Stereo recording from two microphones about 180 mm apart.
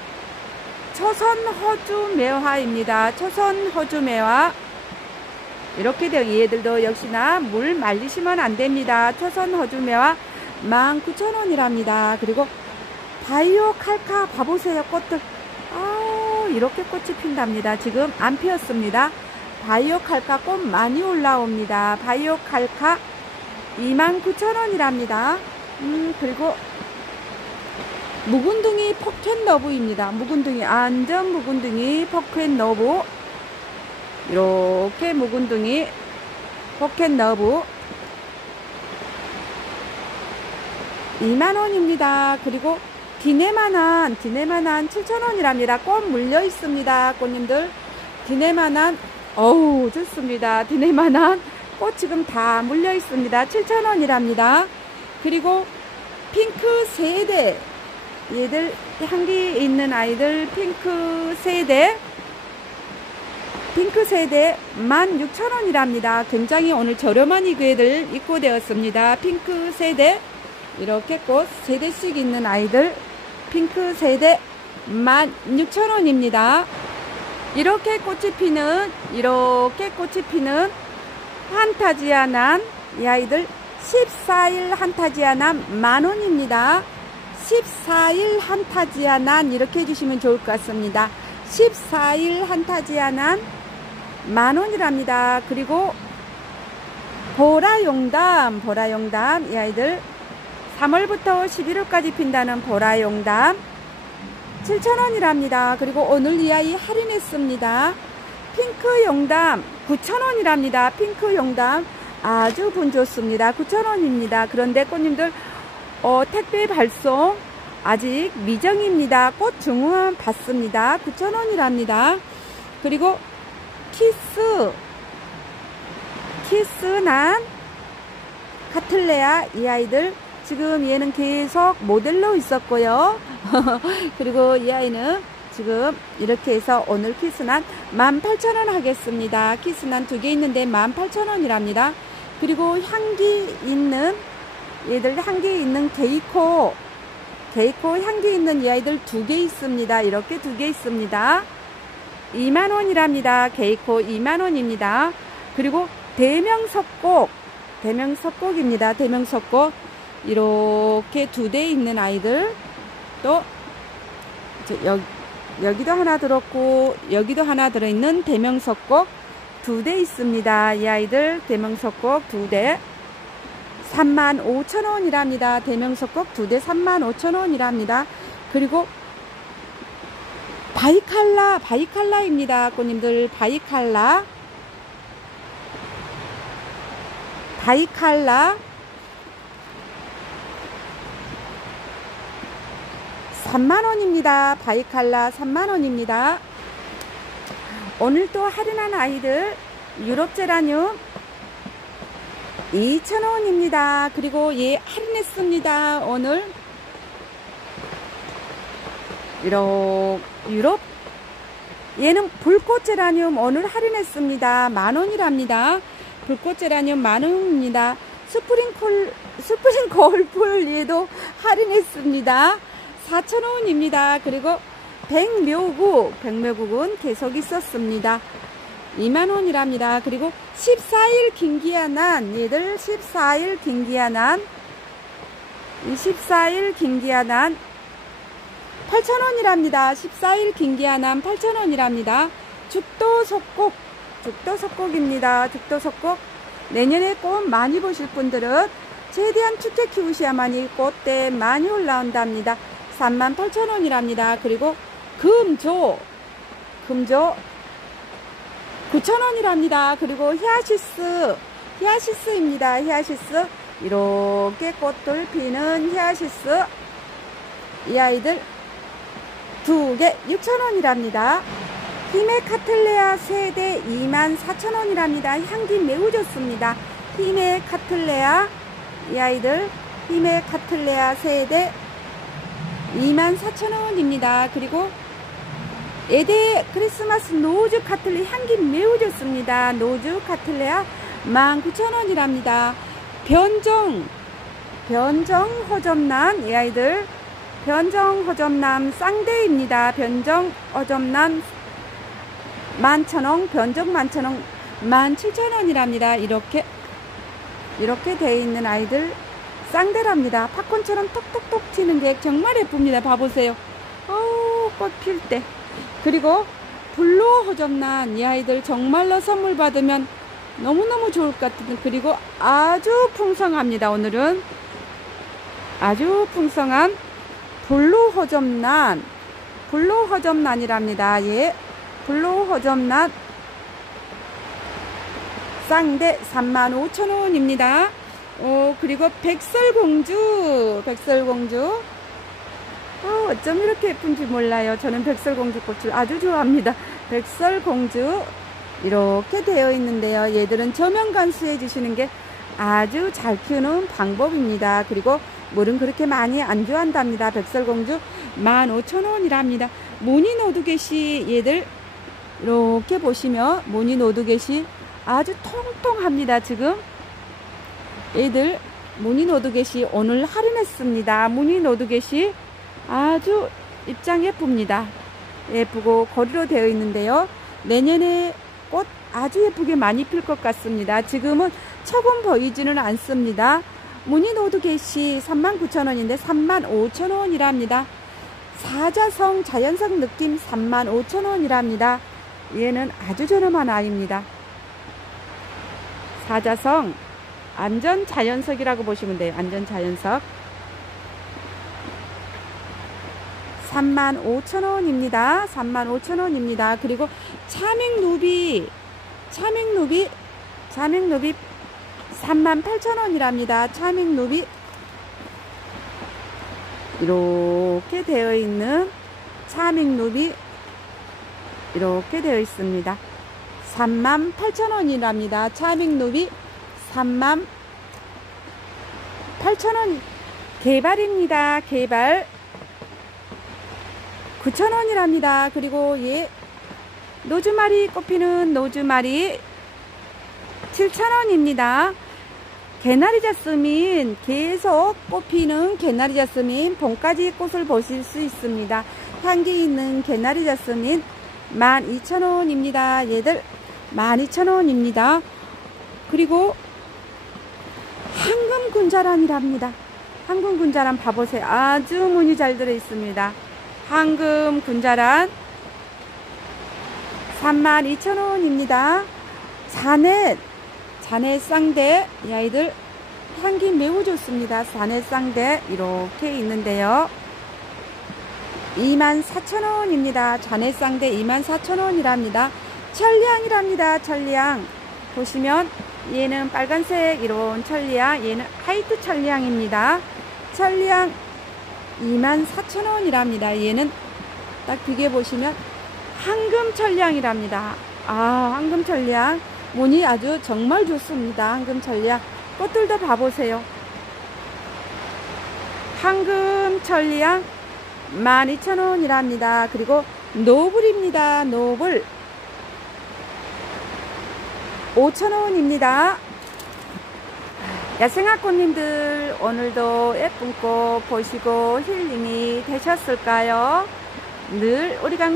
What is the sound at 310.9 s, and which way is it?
A woman's voice, 15° left (ahead or behind).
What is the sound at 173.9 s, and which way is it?
Speech, 15° left (ahead or behind).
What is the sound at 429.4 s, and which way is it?
Speech, 20° left (ahead or behind).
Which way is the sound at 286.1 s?
25° left (ahead or behind).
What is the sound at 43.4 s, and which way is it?
Speech, 20° left (ahead or behind).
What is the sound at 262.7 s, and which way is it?
Speech, 15° left (ahead or behind).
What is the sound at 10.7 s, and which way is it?
Speech, 20° left (ahead or behind).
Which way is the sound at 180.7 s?
20° left (ahead or behind).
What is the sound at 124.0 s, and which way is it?
Speech, 20° left (ahead or behind).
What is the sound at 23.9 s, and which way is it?
Speech, 10° left (ahead or behind).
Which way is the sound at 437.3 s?
10° left (ahead or behind).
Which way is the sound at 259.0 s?
25° left (ahead or behind).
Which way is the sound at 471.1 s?
30° left (ahead or behind).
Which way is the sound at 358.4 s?
35° left (ahead or behind).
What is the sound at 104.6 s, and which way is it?
Speech, 15° left (ahead or behind).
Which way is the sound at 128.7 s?
15° left (ahead or behind).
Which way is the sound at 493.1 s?
30° left (ahead or behind).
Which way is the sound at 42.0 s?
25° left (ahead or behind).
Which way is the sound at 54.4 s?
30° left (ahead or behind).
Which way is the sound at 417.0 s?
15° left (ahead or behind).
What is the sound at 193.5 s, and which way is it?
Speech, 20° left (ahead or behind).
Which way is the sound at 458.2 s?
25° left (ahead or behind).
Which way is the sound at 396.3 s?
10° left (ahead or behind).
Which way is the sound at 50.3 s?
5° left (ahead or behind).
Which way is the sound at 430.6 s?
10° left (ahead or behind).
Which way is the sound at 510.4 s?
30° left (ahead or behind).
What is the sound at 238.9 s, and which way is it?
Speech, 20° left (ahead or behind).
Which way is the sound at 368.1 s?
25° left (ahead or behind).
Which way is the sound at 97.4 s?
20° left (ahead or behind).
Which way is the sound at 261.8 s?
30° left (ahead or behind).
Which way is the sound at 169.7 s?
10° left (ahead or behind).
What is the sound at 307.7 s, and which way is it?
Speech, 15° left (ahead or behind).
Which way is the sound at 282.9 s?
20° left (ahead or behind).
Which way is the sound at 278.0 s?
15° left (ahead or behind).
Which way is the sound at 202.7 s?
15° left (ahead or behind).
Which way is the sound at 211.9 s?
15° left (ahead or behind).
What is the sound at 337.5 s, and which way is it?
Speech, 40° left (ahead or behind).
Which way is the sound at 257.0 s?
15° left (ahead or behind).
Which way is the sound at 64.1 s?
15° left (ahead or behind).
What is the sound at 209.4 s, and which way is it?
Speech, 10° left (ahead or behind).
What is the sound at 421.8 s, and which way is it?
Speech, 15° left (ahead or behind).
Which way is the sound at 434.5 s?
15° left (ahead or behind).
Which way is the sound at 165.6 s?
15° left (ahead or behind).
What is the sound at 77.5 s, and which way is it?
Speech, centre (ahead or behind).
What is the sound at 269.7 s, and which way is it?
Speech, 20° left (ahead or behind).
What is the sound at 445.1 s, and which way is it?
Speech, 25° left (ahead or behind).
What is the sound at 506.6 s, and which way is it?
Speech, 10° left (ahead or behind).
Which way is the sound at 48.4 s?
25° left (ahead or behind).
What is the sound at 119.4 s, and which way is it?
Speech, 15° left (ahead or behind).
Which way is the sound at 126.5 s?
10° left (ahead or behind).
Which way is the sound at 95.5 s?
10° left (ahead or behind).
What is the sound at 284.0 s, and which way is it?
Speech, 30° left (ahead or behind).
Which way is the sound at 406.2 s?
20° left (ahead or behind).